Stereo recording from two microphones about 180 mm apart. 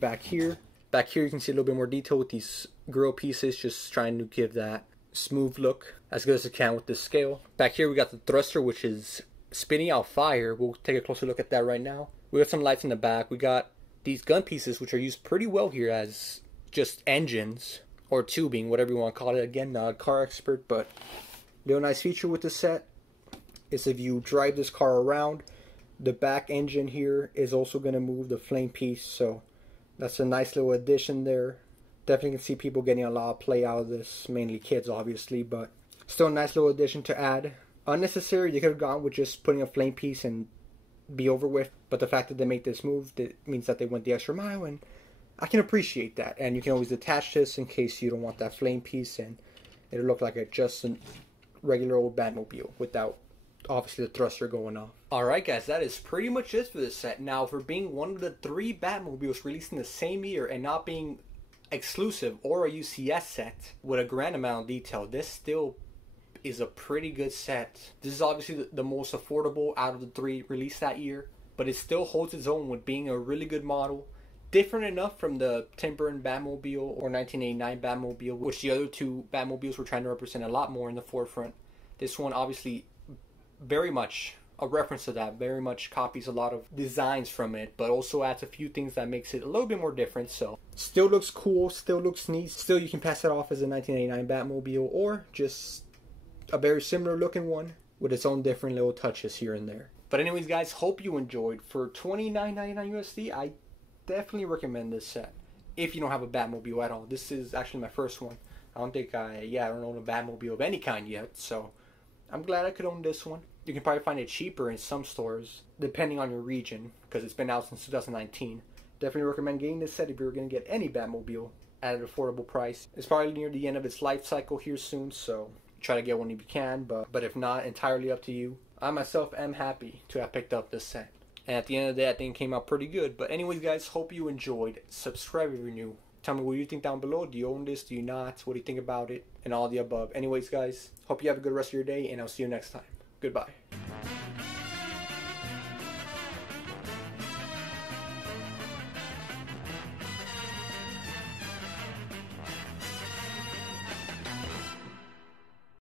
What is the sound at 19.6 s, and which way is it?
Speech, 20° right (ahead or behind).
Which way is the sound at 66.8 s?
Centre (ahead or behind).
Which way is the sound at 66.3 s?
Centre (ahead or behind).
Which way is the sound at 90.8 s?
30° right (ahead or behind).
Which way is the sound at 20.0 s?
40° right (ahead or behind).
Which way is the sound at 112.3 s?
Centre (ahead or behind).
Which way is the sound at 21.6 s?
15° right (ahead or behind).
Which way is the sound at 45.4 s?
20° right (ahead or behind).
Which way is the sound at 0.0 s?
10° right (ahead or behind).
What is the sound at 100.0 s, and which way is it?
Speech, 5° right (ahead or behind).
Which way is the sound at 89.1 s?
10° right (ahead or behind).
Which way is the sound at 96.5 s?
20° right (ahead or behind).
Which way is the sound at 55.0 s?
5° left (ahead or behind).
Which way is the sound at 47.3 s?
20° right (ahead or behind).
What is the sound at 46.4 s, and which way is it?
Speech, centre (ahead or behind).